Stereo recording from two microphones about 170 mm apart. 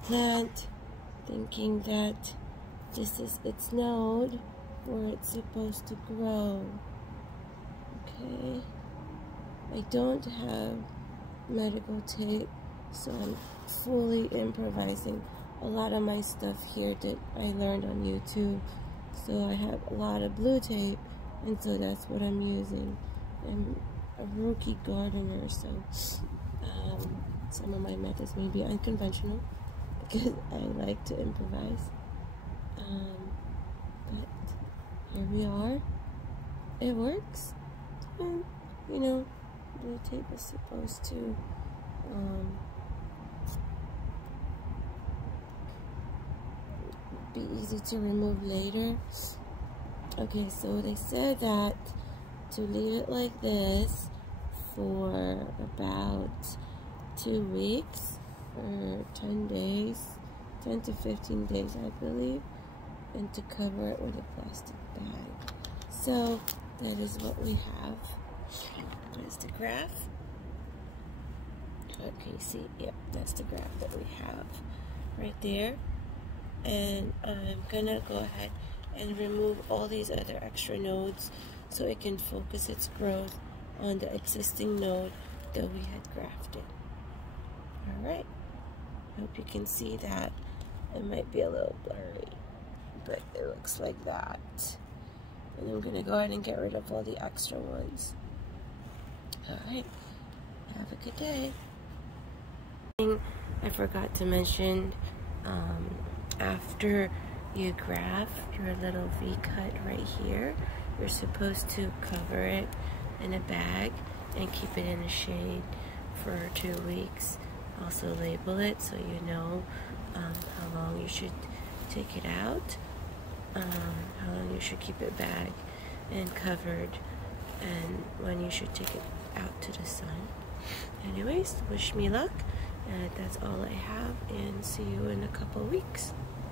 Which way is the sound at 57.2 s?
25° left (ahead or behind).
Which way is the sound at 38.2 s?
20° left (ahead or behind).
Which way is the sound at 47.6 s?
25° left (ahead or behind).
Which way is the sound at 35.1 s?
20° left (ahead or behind).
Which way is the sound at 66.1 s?
20° left (ahead or behind).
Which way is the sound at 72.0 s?
35° left (ahead or behind).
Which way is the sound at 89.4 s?
40° left (ahead or behind).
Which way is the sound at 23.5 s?
20° left (ahead or behind).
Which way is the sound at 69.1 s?
35° left (ahead or behind).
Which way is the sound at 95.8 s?
25° left (ahead or behind).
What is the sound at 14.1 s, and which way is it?
Speech, 20° left (ahead or behind).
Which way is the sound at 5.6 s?
25° left (ahead or behind).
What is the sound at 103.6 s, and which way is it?
Speech, 10° right (ahead or behind).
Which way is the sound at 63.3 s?
15° left (ahead or behind).